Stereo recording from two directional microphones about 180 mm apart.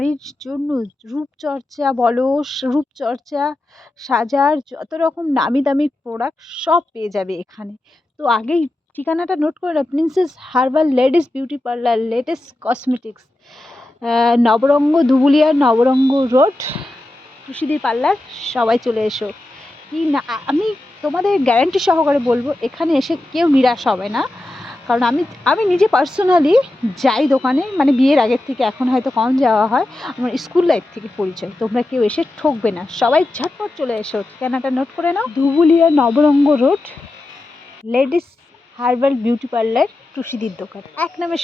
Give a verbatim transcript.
নারীর জন্য রূপচর্চা বলো রূপচর্চা সাজার যত রকম নামি দামি প্রোডাক্ট সব পেয়ে যাবে এখানে। তো আগেই ঠিকানাটা নোট করে না, princess herbal ladies beauty parlour latest cosmetics, নবরঙ্গ Dhubulia নবরঙ্গ road, টুসিদি parlour. সবাই চলে এসো। কি না আমি তোমাদের গ্যারান্টি সহকারে বলবো এখানে এসে কেউ নিরাশ হবে না, কারণ আমি আমি নিজে পার্সোনালি যাই দোকানে, মানে বিয়ের আগের থেকে এখন হয়তো কম যাওয়া হয়, আমার স্কুল লাইফ থেকে পরিচয়। তোমরা কেউ এসে ঠকবে না, সবাই ঝটপট চলে এসো। ঠিকানাটা নোট করে নাও, Dhubulia নবরঙ্গ road, ladies herbal beauty parlour, টুসিদির দোকান, এক নামে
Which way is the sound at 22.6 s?
Centre (ahead or behind).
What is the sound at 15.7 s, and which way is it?
Speech, 20° right (ahead or behind).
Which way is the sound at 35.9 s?
5° right (ahead or behind).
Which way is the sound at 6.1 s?
20° right (ahead or behind).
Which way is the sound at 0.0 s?
5° left (ahead or behind).